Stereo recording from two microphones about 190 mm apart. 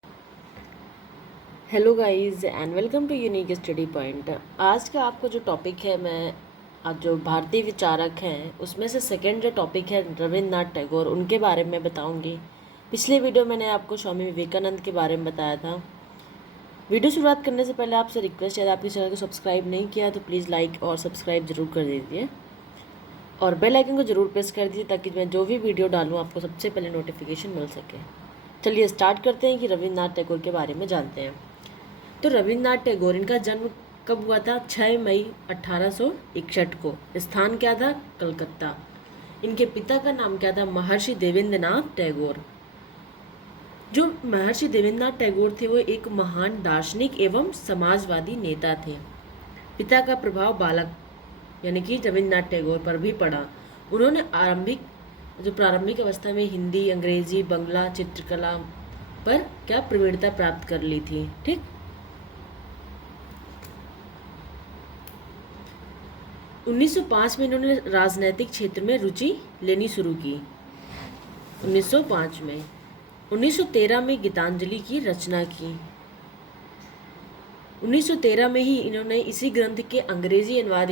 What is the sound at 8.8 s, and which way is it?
Speech, 90° left.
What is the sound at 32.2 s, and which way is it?
A woman's voice, 90° left.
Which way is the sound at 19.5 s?
75° left (ahead or behind).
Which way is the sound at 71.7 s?
90° left.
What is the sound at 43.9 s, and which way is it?
A woman's voice, 90° left.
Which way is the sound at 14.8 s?
75° left (ahead or behind).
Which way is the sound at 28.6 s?
70° left (ahead or behind).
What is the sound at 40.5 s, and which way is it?
A woman's voice, 90° left.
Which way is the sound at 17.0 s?
75° left (ahead or behind).